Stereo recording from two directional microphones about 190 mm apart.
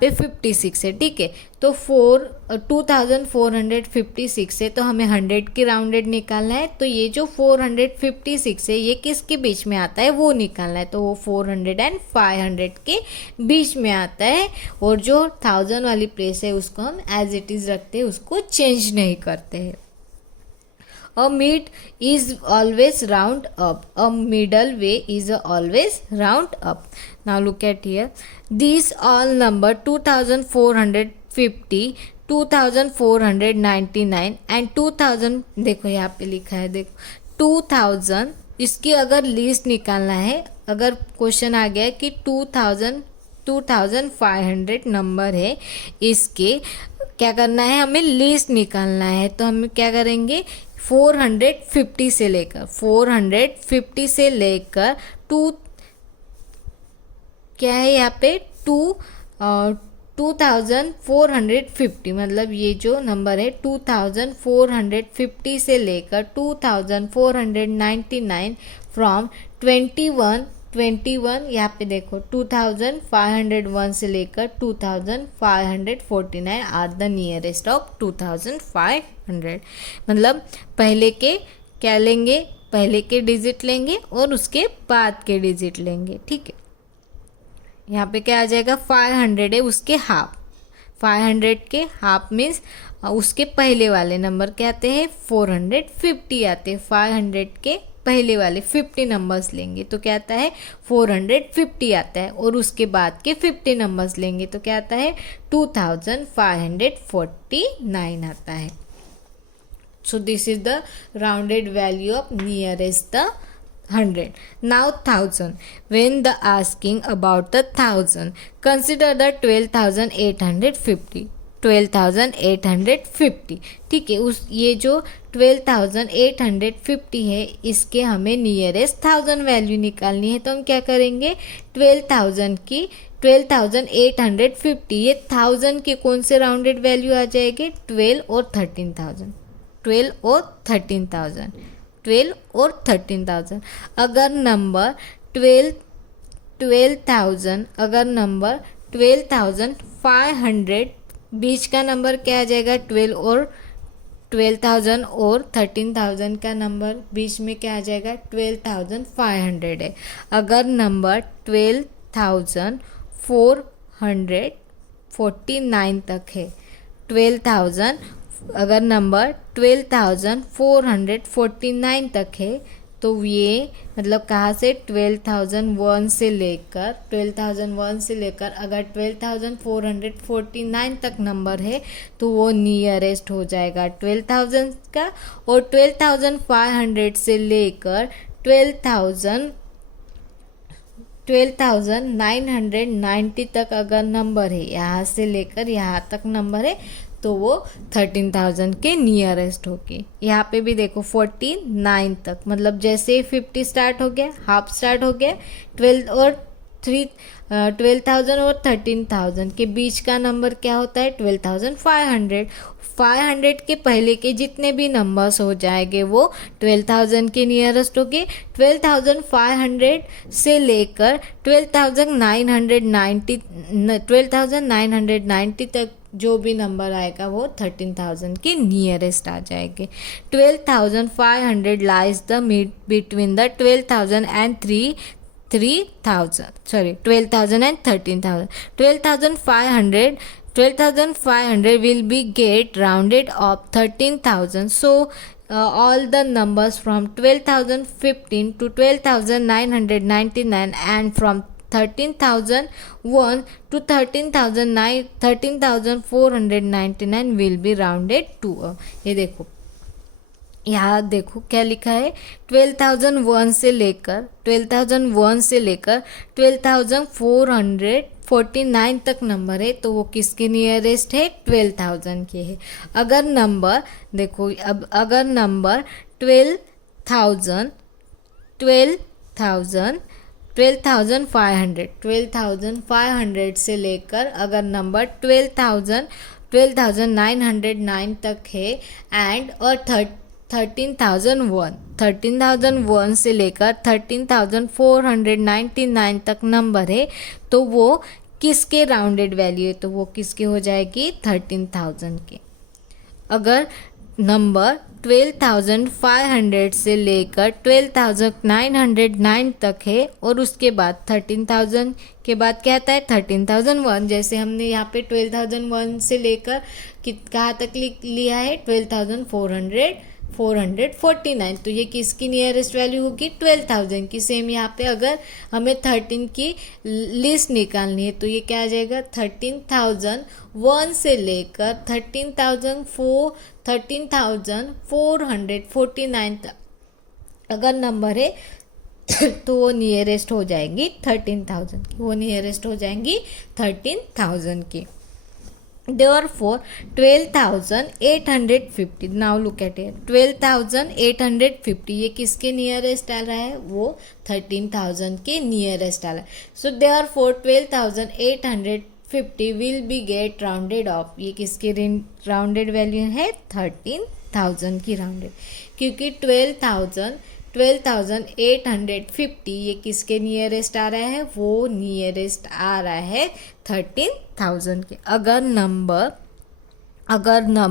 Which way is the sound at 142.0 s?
50° left (ahead or behind).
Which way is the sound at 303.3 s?
55° left (ahead or behind).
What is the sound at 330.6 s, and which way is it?
A woman's voice, 45° left (ahead or behind).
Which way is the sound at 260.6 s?
55° left (ahead or behind).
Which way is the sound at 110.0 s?
50° left (ahead or behind).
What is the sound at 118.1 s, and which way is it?
A woman's voice, 55° left (ahead or behind).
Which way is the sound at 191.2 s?
45° left (ahead or behind).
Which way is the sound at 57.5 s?
50° left (ahead or behind).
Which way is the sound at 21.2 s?
50° left (ahead or behind).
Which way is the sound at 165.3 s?
50° left (ahead or behind).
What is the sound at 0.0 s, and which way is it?
A woman's voice, 55° left (ahead or behind).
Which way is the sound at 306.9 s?
55° left (ahead or behind).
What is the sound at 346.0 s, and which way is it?
A woman's voice, 45° left (ahead or behind).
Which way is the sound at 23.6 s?
50° left (ahead or behind).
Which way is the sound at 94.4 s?
55° left (ahead or behind).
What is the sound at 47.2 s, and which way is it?
Speech, 60° left (ahead or behind).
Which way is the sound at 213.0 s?
50° left (ahead or behind).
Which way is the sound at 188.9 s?
45° left (ahead or behind).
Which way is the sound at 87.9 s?
55° left (ahead or behind).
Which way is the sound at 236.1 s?
60° left (ahead or behind).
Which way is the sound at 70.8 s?
40° left (ahead or behind).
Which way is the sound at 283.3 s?
45° left (ahead or behind).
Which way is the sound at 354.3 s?
40° left (ahead or behind).